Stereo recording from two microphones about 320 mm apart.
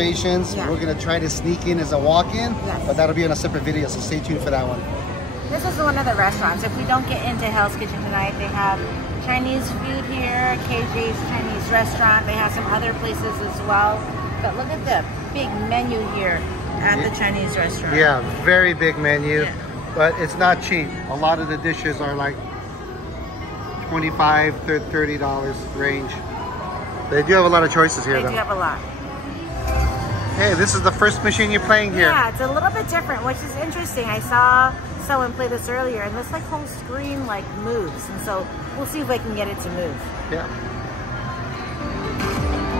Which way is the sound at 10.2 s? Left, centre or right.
Right.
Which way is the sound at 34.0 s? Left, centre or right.
Centre.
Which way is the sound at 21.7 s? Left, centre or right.
Centre.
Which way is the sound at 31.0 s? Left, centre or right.
Centre.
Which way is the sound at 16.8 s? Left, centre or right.
Right.